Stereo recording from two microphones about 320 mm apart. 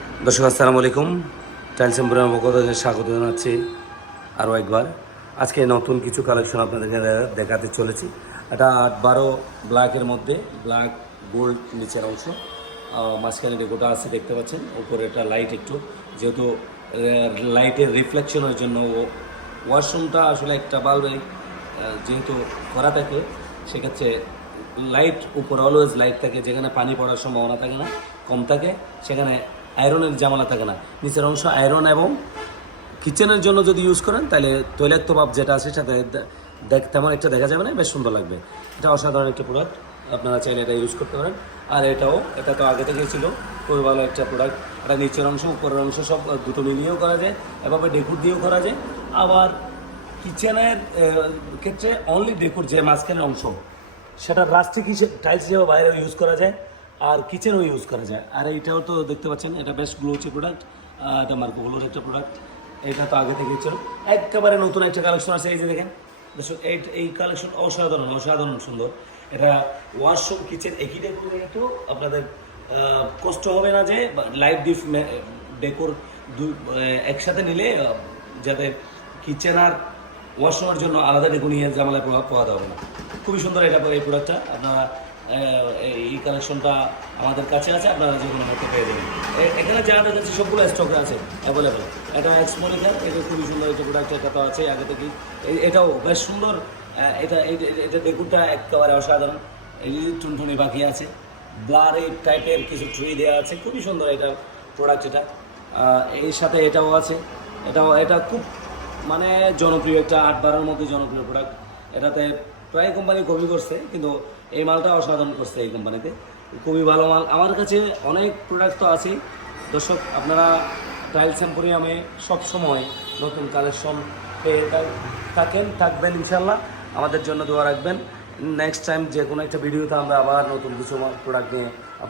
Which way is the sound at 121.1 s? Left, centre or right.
Centre.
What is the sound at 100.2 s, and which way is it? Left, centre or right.
A man's voice, right.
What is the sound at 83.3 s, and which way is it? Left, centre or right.
Speech, centre.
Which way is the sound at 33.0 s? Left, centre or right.
Centre.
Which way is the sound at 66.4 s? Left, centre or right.
Centre.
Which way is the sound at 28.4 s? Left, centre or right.
Centre.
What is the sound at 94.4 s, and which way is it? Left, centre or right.
A man's voice, centre.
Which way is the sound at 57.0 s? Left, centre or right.
Centre.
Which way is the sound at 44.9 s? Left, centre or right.
Centre.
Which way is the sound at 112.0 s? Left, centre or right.
Centre.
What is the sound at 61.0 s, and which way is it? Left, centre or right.
A man's voice, centre.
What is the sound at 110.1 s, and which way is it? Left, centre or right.
A man's voice, centre.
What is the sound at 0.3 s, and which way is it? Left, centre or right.
A man's voice, centre.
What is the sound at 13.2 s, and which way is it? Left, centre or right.
A man's voice, centre.